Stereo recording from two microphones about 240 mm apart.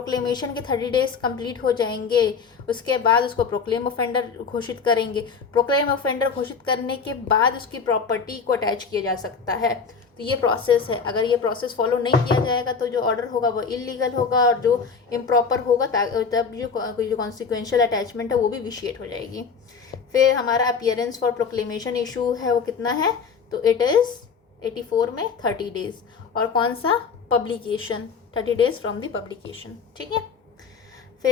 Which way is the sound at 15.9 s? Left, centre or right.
Centre.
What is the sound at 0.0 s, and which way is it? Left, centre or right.
A woman's voice, centre.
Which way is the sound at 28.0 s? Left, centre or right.
Left.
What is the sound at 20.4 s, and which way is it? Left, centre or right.
A woman's voice, centre.